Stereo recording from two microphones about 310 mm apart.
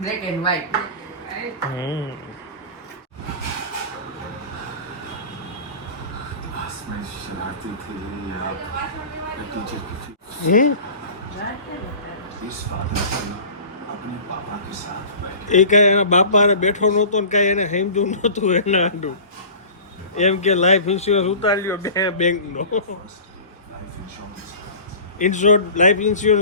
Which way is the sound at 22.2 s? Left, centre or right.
Left.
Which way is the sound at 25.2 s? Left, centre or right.
Left.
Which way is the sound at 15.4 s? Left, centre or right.
Left.